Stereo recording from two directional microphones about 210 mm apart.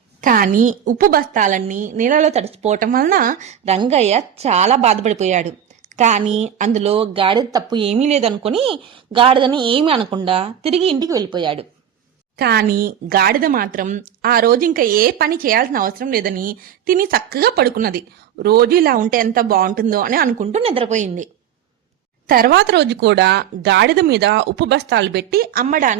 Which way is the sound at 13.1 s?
45° right (ahead or behind).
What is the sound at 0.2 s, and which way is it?
A woman's voice, 40° right (ahead or behind).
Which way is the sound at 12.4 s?
50° right (ahead or behind).